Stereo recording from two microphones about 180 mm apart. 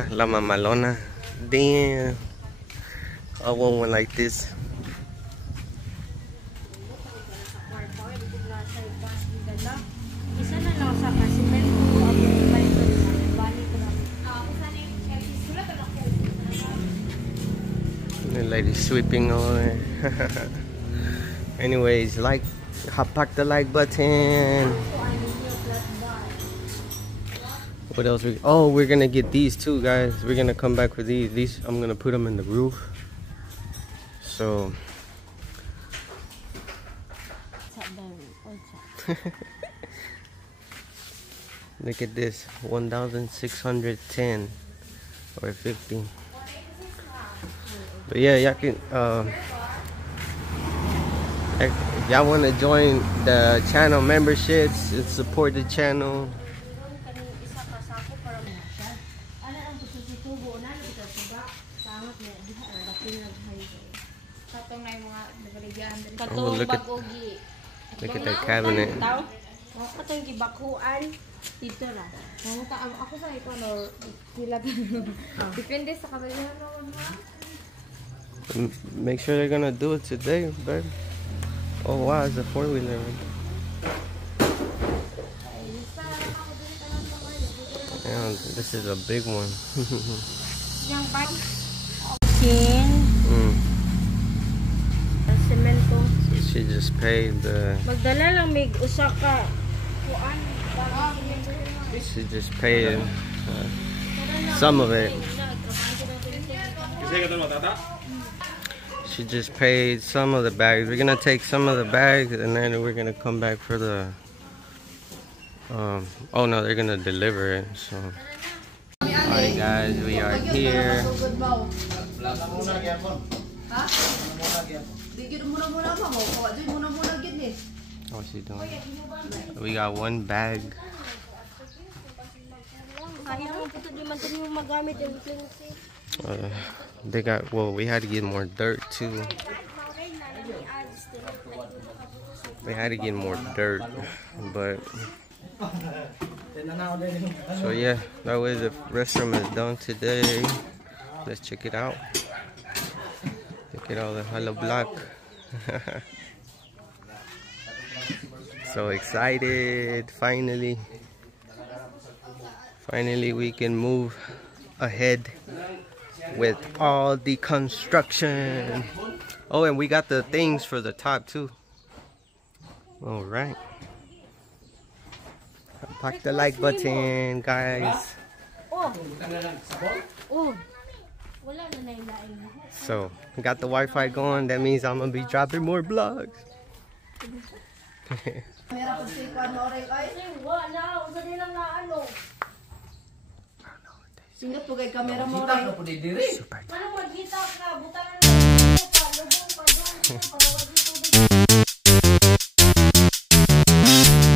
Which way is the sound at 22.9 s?
15° left (ahead or behind).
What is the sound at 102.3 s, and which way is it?
Speech, 10° right (ahead or behind).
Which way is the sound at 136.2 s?
Centre (ahead or behind).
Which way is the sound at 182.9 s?
Centre (ahead or behind).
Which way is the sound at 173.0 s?
10° right (ahead or behind).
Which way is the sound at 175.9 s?
20° left (ahead or behind).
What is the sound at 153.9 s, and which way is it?
Speech, centre (ahead or behind).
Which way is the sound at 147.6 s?
5° right (ahead or behind).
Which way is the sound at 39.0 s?
Centre (ahead or behind).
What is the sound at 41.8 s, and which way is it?
Speech, centre (ahead or behind).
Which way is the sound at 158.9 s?
10° right (ahead or behind).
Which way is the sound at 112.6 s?
25° right (ahead or behind).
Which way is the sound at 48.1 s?
5° right (ahead or behind).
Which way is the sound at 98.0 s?
50° left (ahead or behind).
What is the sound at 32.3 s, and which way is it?
Speech, 20° right (ahead or behind).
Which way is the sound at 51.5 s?
Centre (ahead or behind).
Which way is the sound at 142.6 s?
10° right (ahead or behind).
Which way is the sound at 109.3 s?
5° right (ahead or behind).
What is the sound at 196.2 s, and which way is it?
A woman's voice, 10° right (ahead or behind).